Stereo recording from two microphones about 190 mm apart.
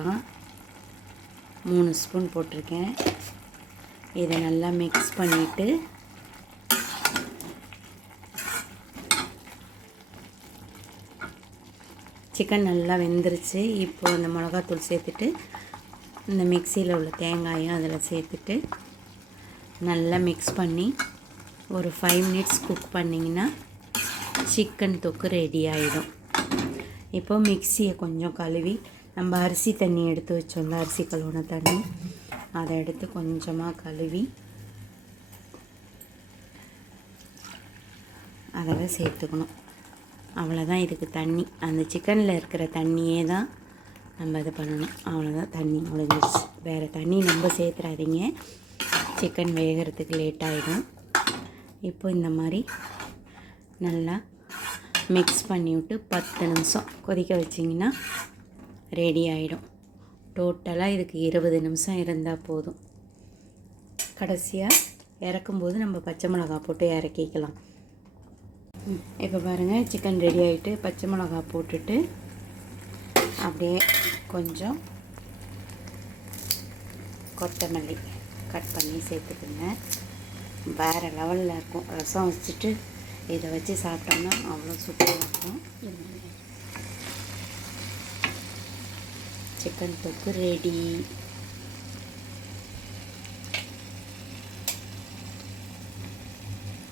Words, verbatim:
மூணு ஸ்பூன் போட்டிருக்கேன். இதை நல்லா மிக்ஸ் பண்ணிவிட்டு சிக்கன் நல்லா வெந்துருச்சு. இப்போது இந்த மிளகாத்தூள் சேர்த்துட்டு இந்த மிக்சியில் உள்ள தேங்காயும் அதில் சேர்த்துட்டு நல்லா மிக்ஸ் பண்ணி ஒரு ஃபைவ் மினிட்ஸ் குக் பண்ணிங்கன்னா சிக்கன் தொக்கு ரெடி ஆகிடும். இப்போது மிக்சியை கொஞ்சம் கழுவி நம்ம அரிசி தண்ணி எடுத்து வச்சோம்ல, அரிசி கழுவுன தண்ணி, அதை எடுத்து கொஞ்சமாக கழுவி அதில் சேர்த்துக்கணும். அவ்வளோதான் இதுக்கு தண்ணி. அந்த சிக்கனில் இருக்கிற தண்ணியே தான் நம்ம இது பண்ணணும். அவ்வளோதான், தண்ணி முடிஞ்சிடுச்சு. வேறு தண்ணி நம்ம சேர்த்துறாதீங்க, சிக்கன் வேகிறதுக்கு லேட் ஆகிடும். இப்போ இந்த மாதிரி நல்லா மிக்ஸ் பண்ணி விட்டு பத்து நிமிஷம் கொதிக்க வச்சிங்கன்னா ரெடி ஆகிடும். டோட்டலாக இதுக்கு இருபது நிமிஷம் இருந்தால் போதும். கடைசியாக இறக்கும்போது நம்ம பச்சை மிளகா போட்டு இறக்கிக்கலாம். இப்போ பாருங்கள், சிக்கன் ரெடி ஆகிட்டு பச்சை மிளகா போட்டுட்டு அப்படியே கொஞ்சம் கொத்தமல்லி கட் பண்ணி சேர்த்துக்குங்க. வேறு லெவலில் இருக்கும். ரசம் வச்சுட்டு இதை வச்சு சாப்பிட்டோம்னா அவ்வளோ சூப்பராக இருக்கும். சிக்கன் தொக்கு ரெடி.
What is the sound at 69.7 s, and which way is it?
Speech, 10° right (ahead or behind).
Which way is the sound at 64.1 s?
15° right (ahead or behind).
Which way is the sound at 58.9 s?
Centre (ahead or behind).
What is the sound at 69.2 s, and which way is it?
A woman's voice, 5° left (ahead or behind).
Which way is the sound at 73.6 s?
15° right (ahead or behind).